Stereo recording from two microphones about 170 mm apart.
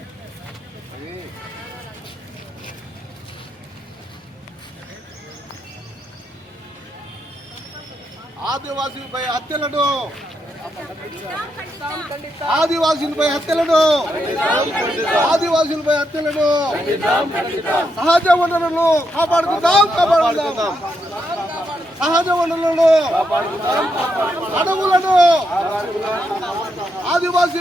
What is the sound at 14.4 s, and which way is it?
Chatter, 10° left (ahead or behind).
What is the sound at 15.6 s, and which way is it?
Speech, 25° right (ahead or behind).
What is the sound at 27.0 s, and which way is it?
A man's voice, centre (ahead or behind).